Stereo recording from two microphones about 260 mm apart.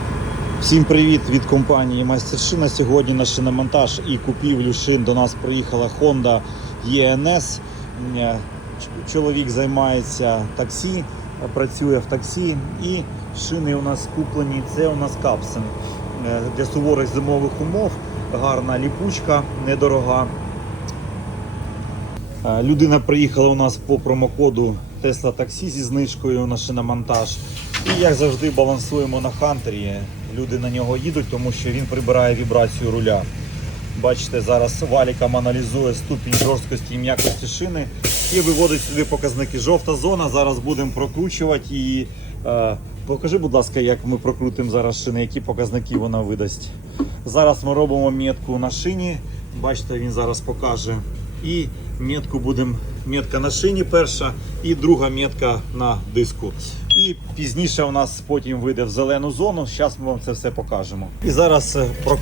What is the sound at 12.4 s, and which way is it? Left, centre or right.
Speech, centre.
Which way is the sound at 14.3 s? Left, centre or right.
Centre.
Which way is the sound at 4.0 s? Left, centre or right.
Centre.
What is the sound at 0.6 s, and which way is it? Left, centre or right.
Speech, centre.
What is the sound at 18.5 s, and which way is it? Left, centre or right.
Speech, centre.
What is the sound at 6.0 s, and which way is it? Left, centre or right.
Speech, right.